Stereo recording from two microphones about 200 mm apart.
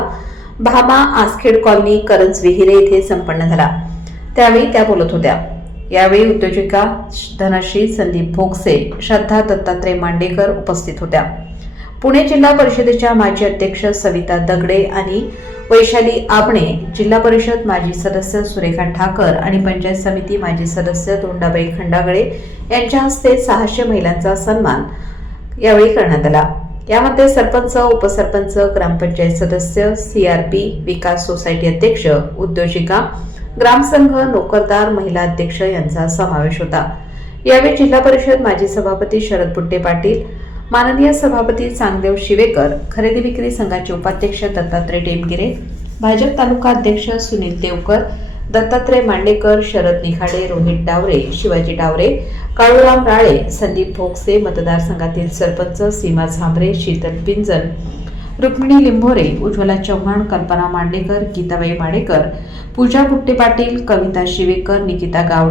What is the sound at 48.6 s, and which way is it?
A woman's voice, 15° left (ahead or behind).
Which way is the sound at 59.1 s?
15° left (ahead or behind).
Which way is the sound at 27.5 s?
15° left (ahead or behind).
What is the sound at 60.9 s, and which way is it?
A woman's voice, 15° left (ahead or behind).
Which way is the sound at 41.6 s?
10° left (ahead or behind).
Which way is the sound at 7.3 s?
10° left (ahead or behind).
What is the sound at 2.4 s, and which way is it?
A woman's voice, 5° left (ahead or behind).